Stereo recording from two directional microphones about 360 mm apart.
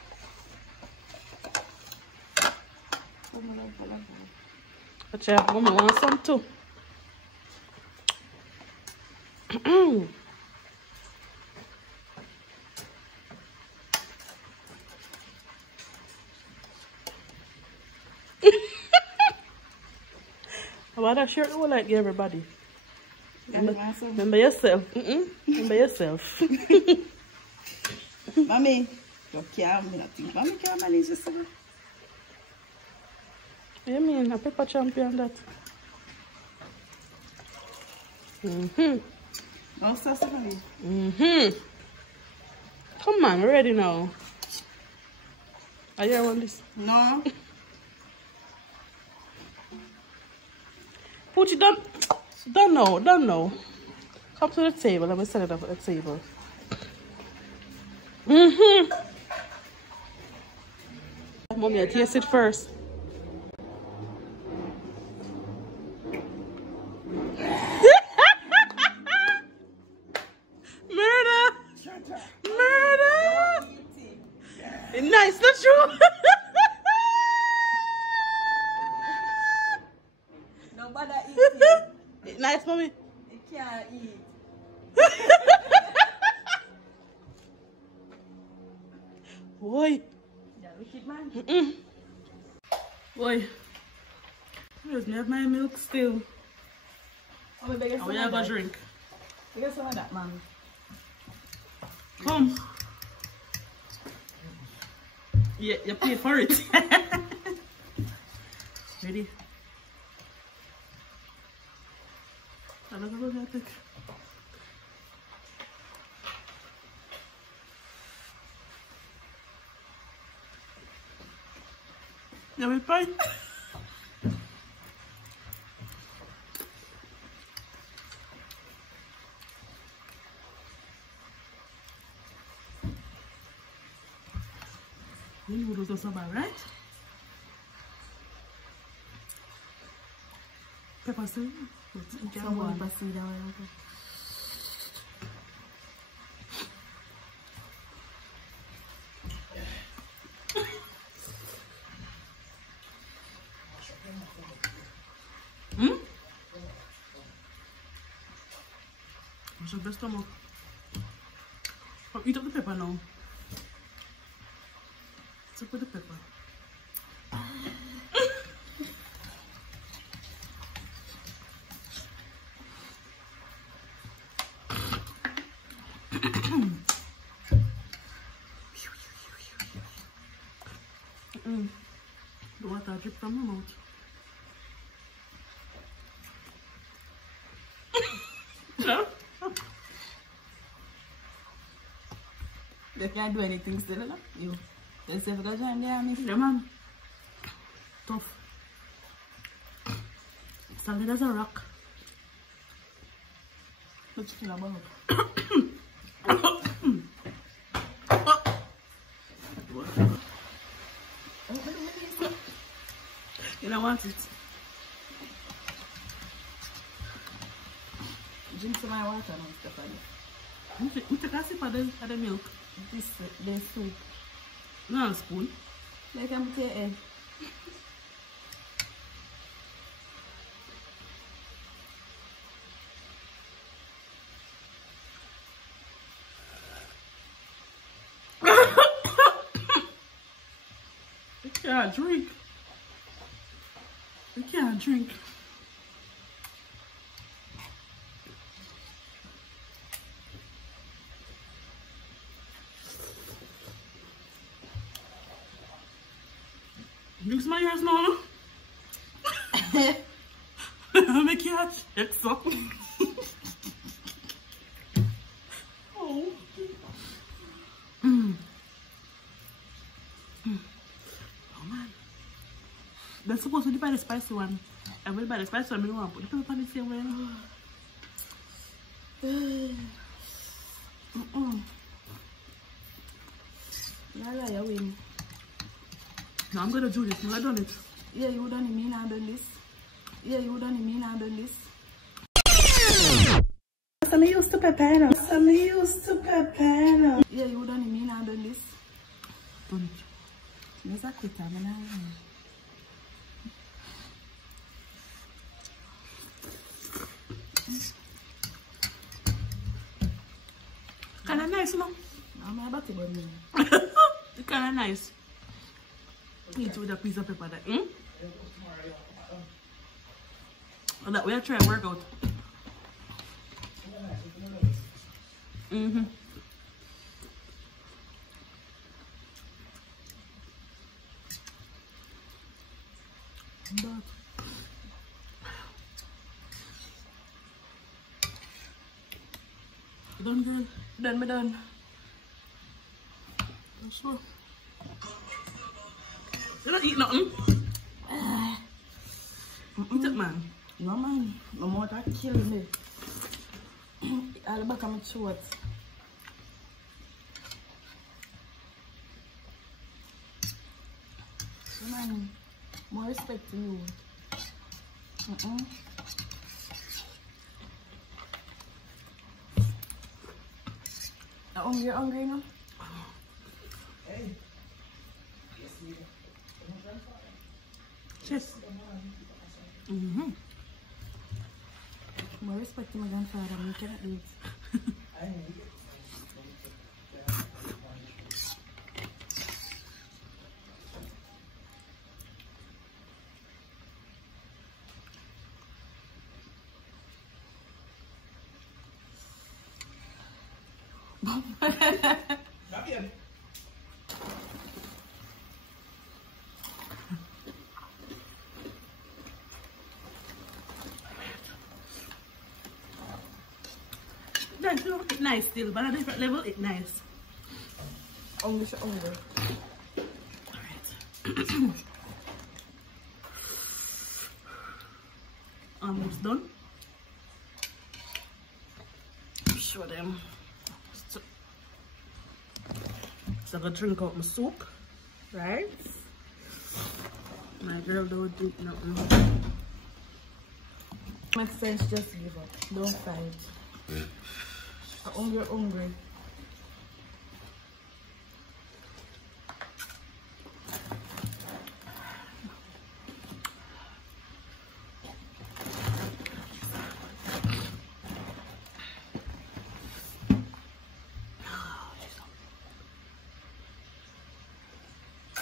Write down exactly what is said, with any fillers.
But yeah, I want some too. What a shirt you like everybody. Remember, remember yourself. Mm-mm. Remember yourself. Mommy, you can't nothing. Mommy can't manage yourself. You mean a pepper champion that? Mm-hmm. No sauce, mommy. Mm-hmm. Come on, we're ready now. Are you on this? No. Put it down. Don't know, don't know. Come to the table. Let me set it up at the table. Mm-hmm. Mommy, I taste it first. Murder! Murder! Nice, that's true. Nobody eats it. Nice, mommy. It can't eat. Boy. Yeah, wicked man. Mm-mm. Boy. I just have my milk still. Oh, we oh, have a drink. We get some of that, man. Come. Yeah, you pay for it. Ready? I don't know what I think. Yeah, we fine. The noodles are so bad, right? Pepper seed. Someone pepper seed. Hmm? What's your best stomach? Oh, eat up the pepper now. Let's put the pepper. Mm. The water drip from my mouth. No? They can't do anything still, no? You. They say for the join the army. Yeah, man. Tough. Solid as a rock. What you feel about it? You don't want it. Drink some of my water now, Stephanie. We take a sip of the, of the milk. This, this soup. No, a spoon. They can put your egg. We can't drink. We can't drink. You smell yours, Mama? I can't check something. Oh. Mm. Mm. Oh man. They're supposed to buy the spicy one. I will buy the spicy one, I don't want to put the pepper on the same way. Mm-mm. La la, you win. No, I'm gonna do this. I've done it. Yeah, you done it, me now done this. Yeah, you done it, me now done this. I'm used to pepper. I'm used to pepper. Yeah, you done it, me now done this. Done it. There's a quick time, and I kind of nice, no? No, I'm about to go. It's kind of nice. Eat with a piece of pepper. That, hmm? And that we'll try and work out. Mm-hmm. But done, girl. Done, me done. I'm sure. You don't eat nothing? Uh, eat it, man. No, man. My mouth is killing me. All the back of my throat. Man, more respect to you. Uh-uh. You're hungry, you're hungry now? Hey. Cheers. Mm-hmm. More respect to my grandfather, I cannot do it. It's nice still, but at a different level, it's nice. Only so only. Alright. Almost done. Show them. So, so I'm gonna drink out my soup, right? My girl don't drink nothing. My friends just give up. Don't fight. Yeah. I'm hungry, hungry.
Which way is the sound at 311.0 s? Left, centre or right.
Centre.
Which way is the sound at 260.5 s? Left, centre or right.
Centre.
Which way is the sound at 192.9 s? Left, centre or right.
Centre.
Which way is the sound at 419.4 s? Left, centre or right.
Centre.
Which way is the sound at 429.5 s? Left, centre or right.
Centre.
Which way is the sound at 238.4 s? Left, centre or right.
Centre.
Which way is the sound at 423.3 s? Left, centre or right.
Centre.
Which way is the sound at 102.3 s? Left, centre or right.
Centre.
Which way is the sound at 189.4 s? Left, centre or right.
Centre.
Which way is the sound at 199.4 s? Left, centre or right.
Centre.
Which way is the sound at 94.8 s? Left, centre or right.
Centre.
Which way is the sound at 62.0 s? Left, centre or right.
Centre.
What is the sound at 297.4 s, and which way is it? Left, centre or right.
Speech, centre.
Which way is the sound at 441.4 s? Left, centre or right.
Centre.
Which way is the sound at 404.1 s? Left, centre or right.
Centre.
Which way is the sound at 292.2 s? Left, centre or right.
Centre.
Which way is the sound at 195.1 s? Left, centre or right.
Centre.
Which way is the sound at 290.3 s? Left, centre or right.
Centre.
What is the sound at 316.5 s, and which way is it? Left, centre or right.
Speech, centre.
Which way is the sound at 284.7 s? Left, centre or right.
Centre.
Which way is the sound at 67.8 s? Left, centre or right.
Centre.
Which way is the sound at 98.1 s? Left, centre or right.
Centre.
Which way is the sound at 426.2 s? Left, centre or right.
Centre.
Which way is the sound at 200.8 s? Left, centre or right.
Centre.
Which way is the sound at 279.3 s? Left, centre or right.
Centre.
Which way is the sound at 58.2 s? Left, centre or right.
Centre.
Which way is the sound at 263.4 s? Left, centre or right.
Centre.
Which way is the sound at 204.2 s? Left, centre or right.
Centre.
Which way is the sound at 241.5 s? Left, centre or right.
Centre.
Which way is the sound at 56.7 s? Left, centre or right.
Centre.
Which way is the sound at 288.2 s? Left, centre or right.
Centre.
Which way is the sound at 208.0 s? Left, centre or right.
Centre.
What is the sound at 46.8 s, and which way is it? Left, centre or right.
Speech, left.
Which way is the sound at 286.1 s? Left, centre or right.
Centre.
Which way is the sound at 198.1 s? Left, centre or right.
Centre.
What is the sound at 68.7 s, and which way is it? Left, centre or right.
Music, centre.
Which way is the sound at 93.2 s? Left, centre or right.
Centre.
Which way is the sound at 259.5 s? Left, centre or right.
Centre.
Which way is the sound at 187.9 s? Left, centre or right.
Centre.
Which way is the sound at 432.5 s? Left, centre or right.
Centre.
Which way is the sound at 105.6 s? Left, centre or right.
Centre.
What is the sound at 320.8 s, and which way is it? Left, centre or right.
Speech, centre.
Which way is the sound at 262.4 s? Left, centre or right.
Centre.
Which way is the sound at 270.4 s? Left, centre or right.
Centre.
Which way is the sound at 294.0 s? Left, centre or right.
Centre.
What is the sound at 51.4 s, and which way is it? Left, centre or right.
A woman's voice, centre.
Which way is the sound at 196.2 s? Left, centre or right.
Centre.